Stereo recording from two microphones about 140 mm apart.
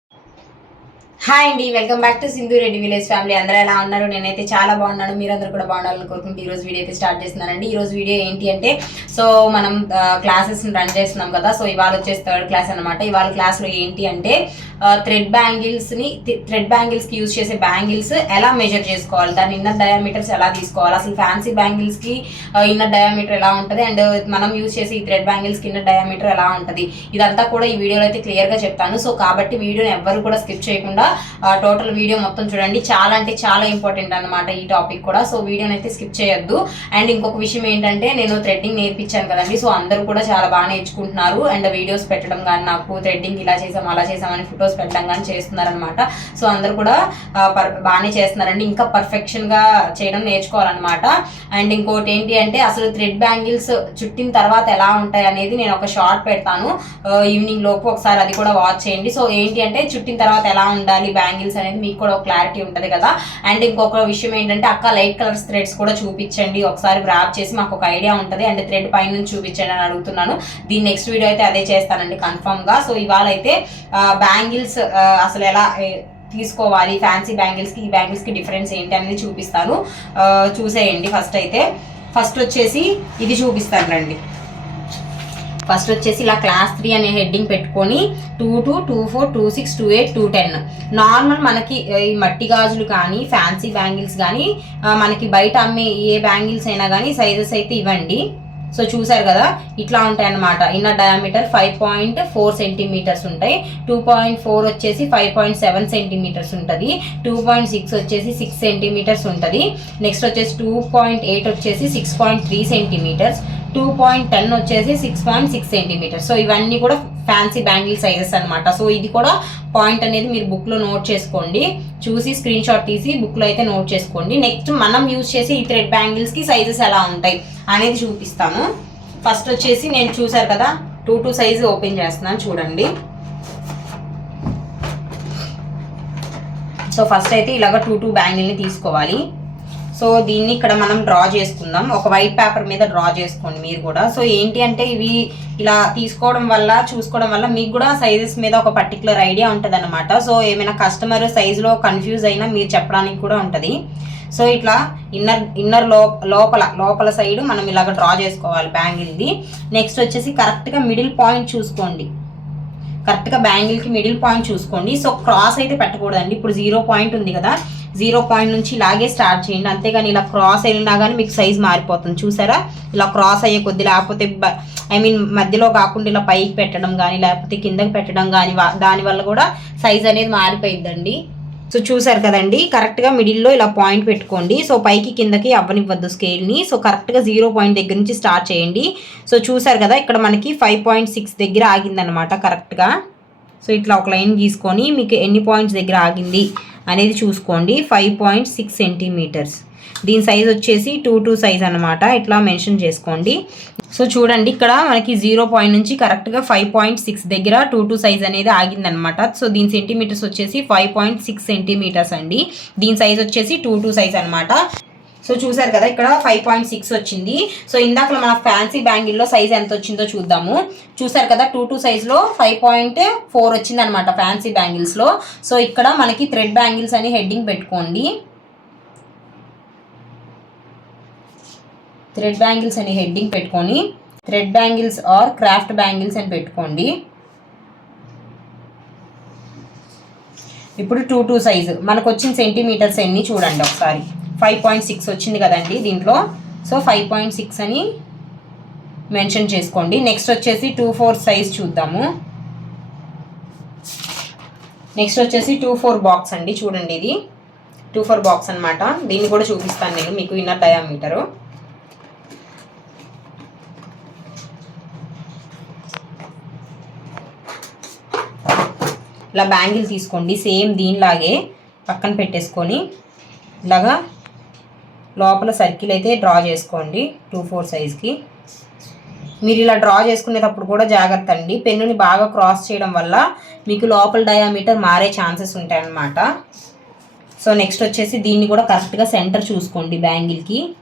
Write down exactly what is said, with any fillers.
Hi అండి, welcome back to Sindhu Reddy village family. అందరూ ఎలా ఉన్నారు? నేనైతే చాలా బాగున్నాను. మీరందరూ కూడా బాగుండాలని కోరుకుంటూ ఈరోజు వీడియో అయితే స్టార్ట్ చేస్తున్నానండి. ఈరోజు వీడియో ఏంటి అంటే, సో మనం క్లాసెస్ రన్ చేస్తున్నాం కదా. సో ఇవాళ వచ్చేసి థర్డ్ క్లాస్ అనమాట. ఇవాళ క్లాస్లో ఏంటి అంటే థ్రెడ్ బ్యాంగిల్స్ని థ్రెడ్ బ్యాంగిల్స్కి యూజ్ చేసే బ్యాంగిల్స్ ఎలా మెజర్ చేసుకోవాలి, దాని ఇన్నర్ డయామీటర్స్ ఎలా తీసుకోవాలి, అసలు ఫ్యాన్సీ బ్యాంగిల్స్కి ఇన్నర్ డయామీటర్ ఎలా ఉంటుంది, అండ్ మనం యూజ్ చేసే ఈ థ్రెడ్ బ్యాంగిల్స్కి ఇన్నర్ డయామీటర్ ఎలా ఉంటుంది, ఇదంతా కూడా ఈ వీడియోలో అయితే క్లియర్గా చెప్తాను. సో కాబట్టి వీడియోని ఎవ్వరు కూడా స్కిప్ చేయకుండా టోటల్ వీడియో మొత్తం చూడండి. చాలా అంటే చాలా ఇంపార్టెంట్ అనమాట ఈ టాపిక్ కూడా. సో వీడియోని అయితే స్కిప్ చేయొద్దు. అండ్ ఇంకొక విషయం ఏంటంటే, నేను థ్రెడ్డింగ్ నేర్పించాను కదండి. సో అందరూ కూడా చాలా బాగా నేర్చుకుంటున్నారు. అండ్ వీడియోస్ పెట్టడం కానీ, నాకు థ్రెడ్డింగ్ ఇలా చేసాం అలా చేసామని ఫొటోస్ పెట్టడం కానీ చేస్తున్నారనమాట. సో అందరూ కూడా బాగానే చేస్తున్నారండి. ఇంకా పర్ఫెక్షన్ గా చేయడం నేర్చుకోవాలన్నమాట. అండ్ ఇంకోటి ఏంటి అంటే, అసలు థ్రెడ్ బ్యాంగిల్స్ చుట్టిన తర్వాత ఎలా ఉంటాయి అనేది నేను ఒక షార్ట్ పెడతాను ఈవినింగ్ లోపు, ఒకసారి అది కూడా వాచ్ చేయండి. సో ఏంటి అంటే, చుట్టిన తర్వాత ఎలా ఉండాలి బ్యాంగిల్స్ అనేది మీకు కూడా ఒక క్లారిటీ ఉంటుంది కదా. అండ్ ఇంకొక విషయం ఏంటంటే, అక్క లైట్ కలర్స్ థ్రెడ్స్ కూడా చూపించండి ఒకసారి ర్యాప్ చేసి, మాకు ఒక ఐడియా ఉంటుంది. అండ్ థ్రెడ్ పైన నుంచి చూపించండి అని అడుగుతున్నాను. దీని నెక్స్ట్ వీడియో అయితే అదే చేస్తానండి కన్ఫర్మ్ గా. సో ఇవాళ అయితే బ్యాంగిల్స్ అసలు ఎలా తీసుకోవాలి, ఫ్యాన్సీ బ్యాంగిల్స్ కి ఈ బ్యాంగిల్స్ కి డిఫరెన్స్ ఏంటి అనేది చూపిస్తాను. చూసేయండి. ఫస్ట్ అయితే ఫస్ట్ వచ్చేసి ఇది చూపిస్తాను రండి. ఫస్ట్ వచ్చేసి ఇలా క్లాస్ త్రీ అనే హెడ్డింగ్ పెట్టుకొని two two two four two six two eight two ten normal మనకి ఈ మట్టి గాజులు కానీ ఫ్యాన్సీ బ్యాంగిల్స్ కానీ మనకి బయట అమ్మే ఏ బ్యాంగిల్స్ అయినా కానీ సైజెస్ అయితే ఇవ్వండి. సో చూసారు కదా, ఇట్లా ఉంటాయి అన్నమాట. Inner diameter five point four centimetres ఉంటాయి. టూ పాయింట్ ఫోర్ వచ్చేసి ఫైవ్ పాయింట్ సెవెన్ సెంటీమీటర్స్ ఉంటుంది. టూ పాయింట్ సిక్స్ వచ్చేసి సిక్స్ సెంటీమీటర్స్ ఉంటుంది. నెక్స్ట్ వచ్చేసి టూ పాయింట్ ఎయిట్ వచ్చేసి six point three centimetres. Two point ten వచ్చేసి six point six centimetres. So ఇవన్నీ కూడా ఫ్యాన్సీ బ్యాంగిల్ సైజెస్ అనమాట. సో ఇది కూడా పాయింట్ అనేది మీరు బుక్లో నోట్ చేసుకోండి, చూసి స్క్రీన్ షాట్ తీసి బుక్లో అయితే నోట్ చేసుకోండి. నెక్స్ట్ మనం యూజ్ చేసే ఈ థ్రెడ్ బ్యాంగిల్స్కి సైజెస్ ఎలా ఉంటాయి అనేది చూపిస్తాను. ఫస్ట్ వచ్చేసి నేను చూసారు కదా, టూ టూ సైజు ఓపెన్ చేస్తున్నాను చూడండి. సో ఫస్ట్ అయితే ఇలాగ టూ టూ బ్యాంగిల్ని తీసుకోవాలి. సో దీన్ని ఇక్కడ మనం డ్రా చేసుకుందాం. ఒక వైట్ పేపర్ మీద డ్రా చేసుకోండి మీరు కూడా. సో ఏంటి అంటే, ఇవి ఇలా తీసుకోవడం వల్ల చూసుకోవడం వల్ల మీకు కూడా సైజెస్ మీద ఒక పర్టికులర్ ఐడియా ఉంటుంది అనమాట. సో ఏమైనా కస్టమర్ సైజులో కన్ఫ్యూజ్ అయినా మీరు చెప్పడానికి కూడా ఉంటుంది. సో ఇట్లా ఇన్నర్ ఇన్నర్ లోపల లోపల సైడ్ మనం ఇలాగ డ్రా చేసుకోవాలి బ్యాంగిల్ది. నెక్స్ట్ వచ్చేసి కరెక్ట్గా మిడిల్ పాయింట్ చూసుకోండి. కరెక్ట్గా బ్యాంగిల్కి మిడిల్ పాయింట్ చూసుకోండి. సో క్రాస్ అయితే పెట్టకూడదండి. ఇప్పుడు జీరో పాయింట్ ఉంది కదా, జీరో పాయింట్ నుంచి ఇలాగే స్టార్ట్ చేయండి. అంతేగాని ఇలా క్రాస్ అయినా కానీ మీకు సైజ్ మారిపోతుంది. చూసారా, ఇలా క్రాస్ అయ్యే కొద్ది, లేకపోతే ఐ మీన్ మధ్యలో కాకుండా ఇలా పైకి పెట్టడం కానీ లేకపోతే కిందకి పెట్టడం కానీ దానివల్ల కూడా సైజ్ అనేది మారిపోయిందండి. సో చూసారు కదండి, కరెక్ట్గా మిడిల్లో ఇలా పాయింట్ పెట్టుకోండి. సో పైకి కిందకి అవ్వనివ్వద్దు స్కేల్ని. సో కరెక్ట్గా జీరో పాయింట్ దగ్గర నుంచి స్టార్ట్ చేయండి. సో చూసారు కదా, ఇక్కడ మనకి ఫైవ్ పాయింట్ సిక్స్ దగ్గర ఆగిందనమాట కరెక్ట్గా. సో ఇట్లా ఒక లైన్ గీసుకొని మీకు ఎన్ని పాయింట్స్ దగ్గర ఆగింది అనేది చూసుకోండి. Five point six centimetres. దీని సైజ్ వచ్చేసి టూ టూ సైజ్ అనమాట. ఇట్లా మెన్షన్ చేసుకోండి. సో చూడండి, ఇక్కడ మనకి జీరో పాయింట్ నుంచి కరెక్ట్గా ఫైవ్ పాయింట్ సిక్స్ దగ్గర టూ టూ సైజ్ అనేది ఆగిందనమాట. సో దీని సెంటీమీటర్స్ వచ్చేసి ఫైవ్ పాయింట్ సిక్స్ సెంటీమీటర్స్ అండి. దీని సైజ్ వచ్చేసి టూ టూ సైజ్ అనమాట. సో చూసారు కదా, ఇక్కడ ఫైవ్ పాయింట్ సిక్స్ వచ్చింది. సో ఇందాక మన ఫ్యాన్సీ బ్యాంగిల్లో సైజ్ ఎంత వచ్చిందో చూద్దాము. చూసారు కదా, టూ టూ సైజ్లో ఫైవ్ పాయింట్ ఫోర్ వచ్చింది అనమాట ఫ్యాన్సీ బ్యాంగిల్స్లో. సో ఇక్కడ మనకి థ్రెడ్ బ్యాంగిల్స్ అని హెడ్డింగ్ పెట్టుకోండి. థ్రెడ్ బ్యాంగిల్స్ అని హెడ్డింగ్ పెట్టుకొని thread bangles are craft bangles అని పెట్టుకోండి. ఇప్పుడు టూ టూ సైజు మనకు వచ్చిన సెంటీమీటర్స్ ఎన్ని చూడండి ఒకసారి. ఫైవ్ పాయింట్ సిక్స్ వచ్చింది కదండి దీంట్లో. సో ఫైవ్ పాయింట్ సిక్స్ అని మెన్షన్ చేసుకోండి. నెక్స్ట్ వచ్చేసి టూ ఫోర్ సైజ్ చూద్దాము. నెక్స్ట్ వచ్చేసి టూ ఫోర్ బాక్స్ అండి. చూడండి, ఇది టూ ఫోర్ బాక్స్ అనమాట. దీన్ని కూడా చూపిస్తాను నేను మీకు ఇన్నర్ డయామీటరు. ఇలా బ్యాంగిల్ తీసుకోండి, సేమ్ దీనిలాగే పక్కన పెట్టేసుకొని ఇలాగా లోపల సర్కిల్ అయితే డ్రా చేసుకోండి టూ ఫోర్ సైజ్కి. మీరు ఇలా డ్రా చేసుకునేటప్పుడు కూడా జాగ్రత్త అండి, పెన్నుని బాగా క్రాస్ చేయడం వల్ల మీకు లోపల డయామీటర్ మారే ఛాన్సెస్ ఉంటాయి అన్నమాట. సో నెక్స్ట్ వచ్చేసి దీన్ని కూడా కరెక్ట్గా సెంటర్ చూసుకోండి బ్యాంగిల్కి.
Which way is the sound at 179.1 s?
5° left (ahead or behind).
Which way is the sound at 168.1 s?
Centre (ahead or behind).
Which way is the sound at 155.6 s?
10° left (ahead or behind).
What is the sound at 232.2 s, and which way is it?
A woman's voice, 15° left (ahead or behind).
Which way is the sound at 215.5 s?
Centre (ahead or behind).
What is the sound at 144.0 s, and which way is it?
A woman's voice, 10° left (ahead or behind).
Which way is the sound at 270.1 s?
15° left (ahead or behind).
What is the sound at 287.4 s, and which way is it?
A woman's voice, 15° left (ahead or behind).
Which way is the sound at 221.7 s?
20° left (ahead or behind).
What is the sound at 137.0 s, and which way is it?
A woman's voice, centre (ahead or behind).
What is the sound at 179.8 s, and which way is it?
A woman's voice, 5° right (ahead or behind).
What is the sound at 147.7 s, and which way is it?
A woman's voice, 10° left (ahead or behind).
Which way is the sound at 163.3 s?
5° left (ahead or behind).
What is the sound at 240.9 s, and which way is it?
A woman's voice, 20° left (ahead or behind).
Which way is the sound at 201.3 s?
10° left (ahead or behind).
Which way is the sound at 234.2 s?
15° left (ahead or behind).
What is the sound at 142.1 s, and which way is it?
A woman's voice, centre (ahead or behind).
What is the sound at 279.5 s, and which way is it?
A woman's voice, 20° left (ahead or behind).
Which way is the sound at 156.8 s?
10° left (ahead or behind).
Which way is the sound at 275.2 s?
25° left (ahead or behind).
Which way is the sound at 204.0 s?
5° right (ahead or behind).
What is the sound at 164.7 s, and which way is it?
A woman's voice, 5° left (ahead or behind).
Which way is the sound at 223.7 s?
20° left (ahead or behind).